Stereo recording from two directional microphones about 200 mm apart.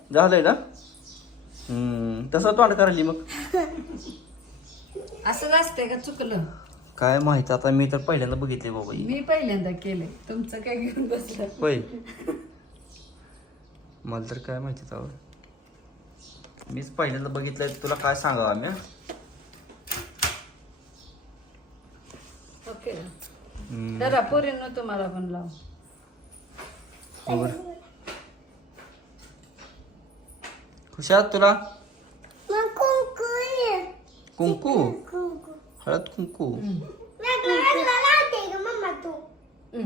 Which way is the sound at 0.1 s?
10° left (ahead or behind).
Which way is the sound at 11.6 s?
5° right (ahead or behind).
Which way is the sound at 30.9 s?
20° right (ahead or behind).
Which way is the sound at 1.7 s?
5° left (ahead or behind).